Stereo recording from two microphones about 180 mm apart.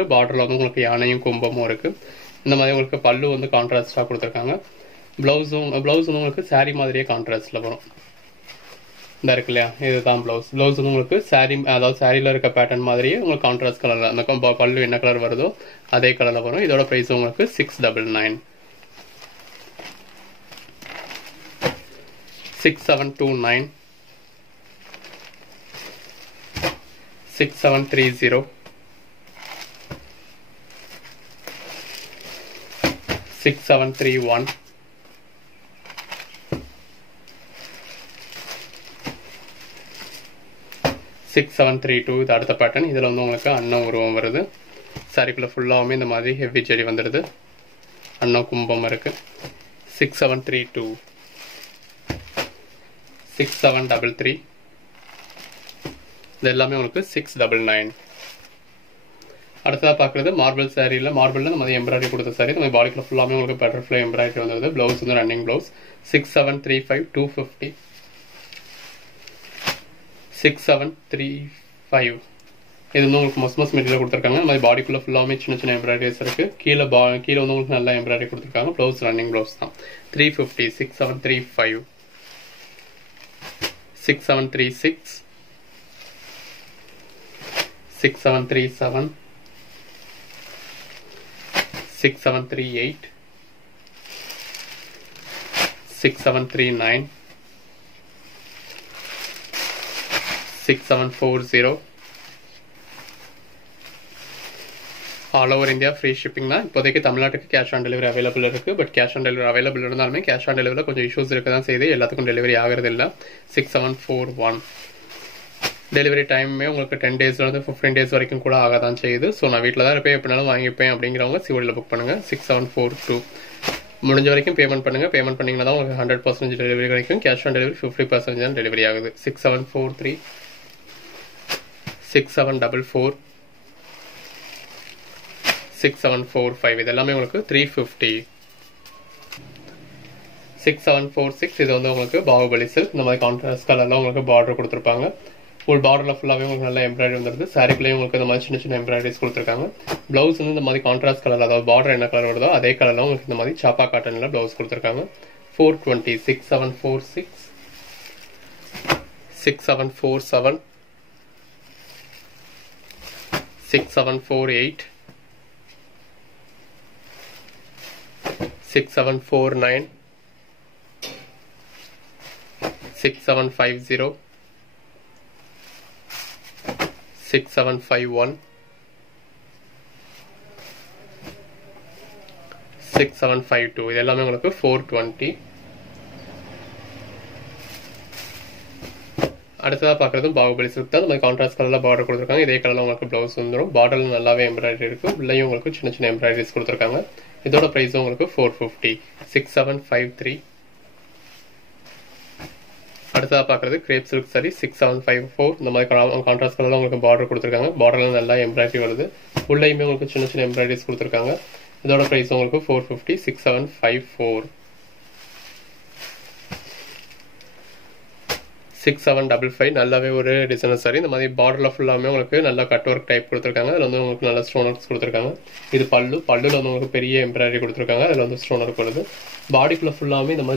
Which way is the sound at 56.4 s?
65° left (ahead or behind).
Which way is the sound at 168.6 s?
65° left (ahead or behind).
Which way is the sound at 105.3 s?
65° left (ahead or behind).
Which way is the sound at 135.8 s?
65° left (ahead or behind).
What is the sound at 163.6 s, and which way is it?
Speech, 65° left (ahead or behind).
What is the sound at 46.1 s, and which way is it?
Speech, 60° left (ahead or behind).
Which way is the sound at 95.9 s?
60° left (ahead or behind).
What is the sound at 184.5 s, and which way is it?
Speech, 60° left (ahead or behind).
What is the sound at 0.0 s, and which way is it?
Speech, 55° left (ahead or behind).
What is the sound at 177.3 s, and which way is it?
Speech, 65° left (ahead or behind).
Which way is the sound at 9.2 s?
45° left (ahead or behind).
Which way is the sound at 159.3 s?
65° left (ahead or behind).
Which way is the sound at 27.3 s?
60° left (ahead or behind).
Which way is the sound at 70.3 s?
60° left (ahead or behind).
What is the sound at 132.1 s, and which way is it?
Speech, 65° left (ahead or behind).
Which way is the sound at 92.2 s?
60° left (ahead or behind).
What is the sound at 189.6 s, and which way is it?
Speech, 65° left (ahead or behind).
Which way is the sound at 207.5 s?
55° left (ahead or behind).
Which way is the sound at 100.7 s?
65° left (ahead or behind).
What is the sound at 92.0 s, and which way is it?
Speech, 65° left (ahead or behind).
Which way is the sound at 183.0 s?
65° left (ahead or behind).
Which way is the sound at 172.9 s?
65° left (ahead or behind).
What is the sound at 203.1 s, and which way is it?
Speech, 65° left (ahead or behind).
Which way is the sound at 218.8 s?
60° left (ahead or behind).